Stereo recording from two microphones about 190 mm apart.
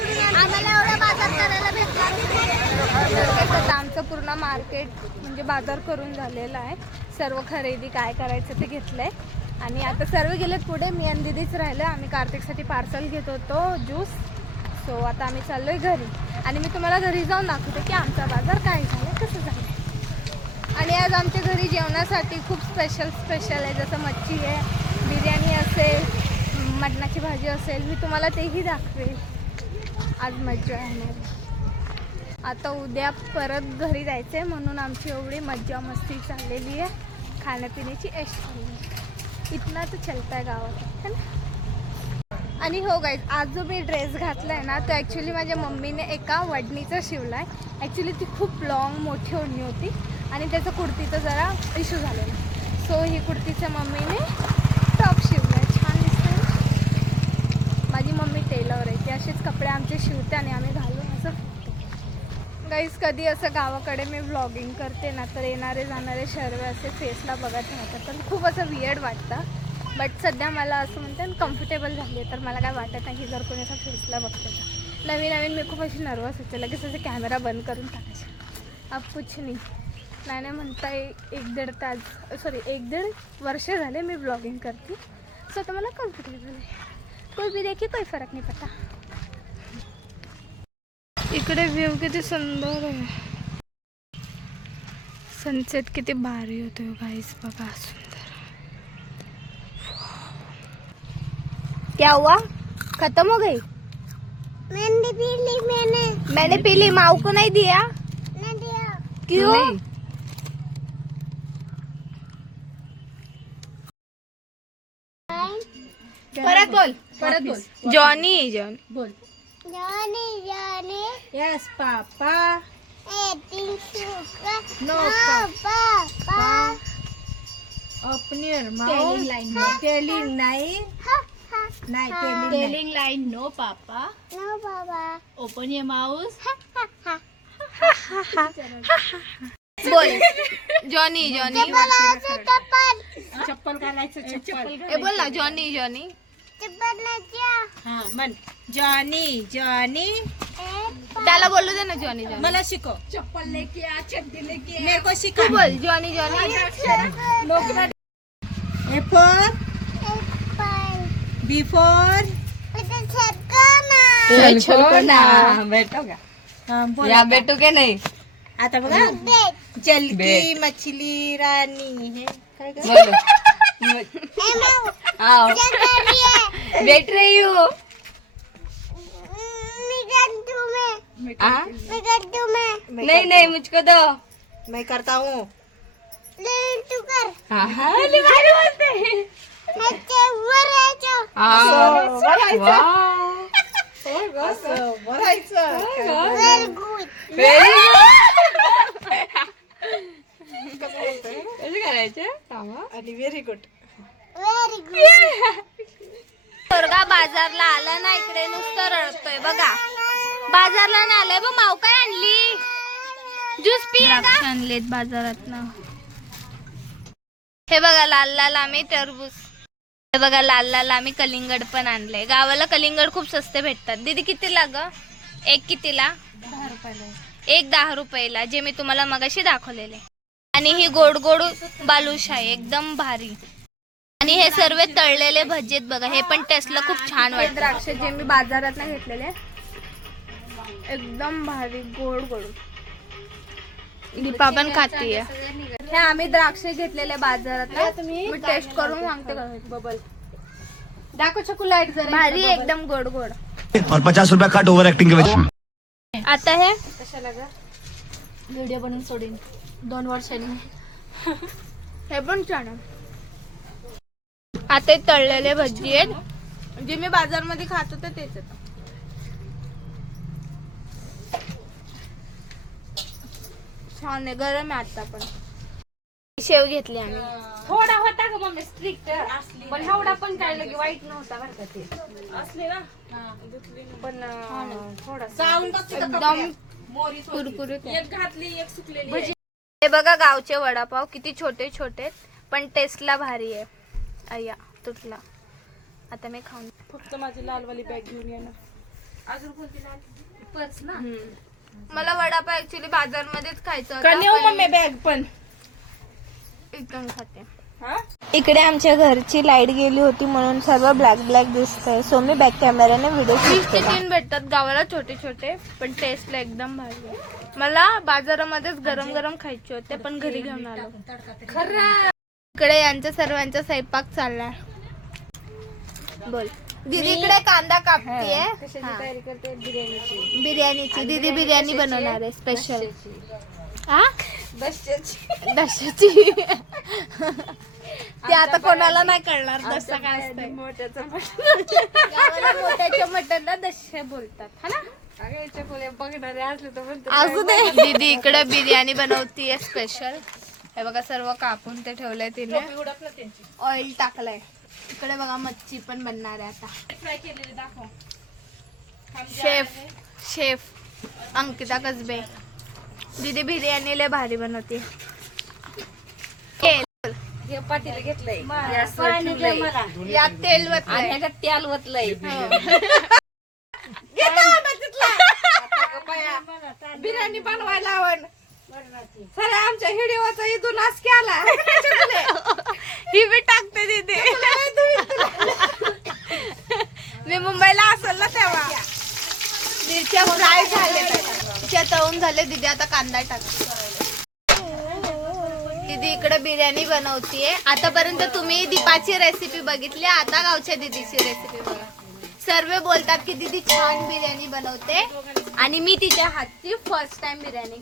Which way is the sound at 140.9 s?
Centre (ahead or behind).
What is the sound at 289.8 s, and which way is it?
Speech, centre (ahead or behind).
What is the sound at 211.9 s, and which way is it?
A child's voice, 5° left (ahead or behind).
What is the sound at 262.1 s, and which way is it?
Speech, 5° left (ahead or behind).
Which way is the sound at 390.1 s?
5° right (ahead or behind).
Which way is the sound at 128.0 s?
65° right (ahead or behind).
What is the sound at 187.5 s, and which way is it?
A woman's voice, 40° left (ahead or behind).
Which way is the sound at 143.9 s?
75° left (ahead or behind).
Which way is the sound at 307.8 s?
15° left (ahead or behind).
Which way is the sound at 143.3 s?
75° left (ahead or behind).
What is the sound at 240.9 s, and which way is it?
Speech, 5° left (ahead or behind).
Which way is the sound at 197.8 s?
65° left (ahead or behind).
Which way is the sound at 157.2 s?
25° left (ahead or behind).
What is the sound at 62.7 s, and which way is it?
Speech, centre (ahead or behind).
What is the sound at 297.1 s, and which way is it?
A woman's voice, 60° left (ahead or behind).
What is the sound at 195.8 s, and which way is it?
A child's voice, 35° left (ahead or behind).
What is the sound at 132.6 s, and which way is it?
A woman's voice, 35° right (ahead or behind).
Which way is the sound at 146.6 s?
25° left (ahead or behind).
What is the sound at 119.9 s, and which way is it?
Child singing, 5° left (ahead or behind).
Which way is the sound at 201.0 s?
40° left (ahead or behind).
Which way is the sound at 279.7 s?
20° right (ahead or behind).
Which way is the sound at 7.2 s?
5° right (ahead or behind).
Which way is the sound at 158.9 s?
65° left (ahead or behind).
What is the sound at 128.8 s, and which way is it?
A woman's voice, 35° right (ahead or behind).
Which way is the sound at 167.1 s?
30° left (ahead or behind).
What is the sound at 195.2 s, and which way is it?
A woman's voice, 45° left (ahead or behind).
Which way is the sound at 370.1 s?
10° right (ahead or behind).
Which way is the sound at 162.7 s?
25° left (ahead or behind).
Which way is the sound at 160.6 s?
20° left (ahead or behind).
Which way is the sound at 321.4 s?
60° left (ahead or behind).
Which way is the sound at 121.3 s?
55° right (ahead or behind).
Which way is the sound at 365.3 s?
Centre (ahead or behind).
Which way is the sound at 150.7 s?
30° left (ahead or behind).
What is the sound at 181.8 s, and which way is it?
A child's voice, 10° left (ahead or behind).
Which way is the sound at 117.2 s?
50° right (ahead or behind).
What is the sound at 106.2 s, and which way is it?
A woman's voice, 10° right (ahead or behind).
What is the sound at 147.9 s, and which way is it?
Speech, 70° left (ahead or behind).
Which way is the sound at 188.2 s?
55° left (ahead or behind).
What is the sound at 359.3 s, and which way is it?
Speech, 10° left (ahead or behind).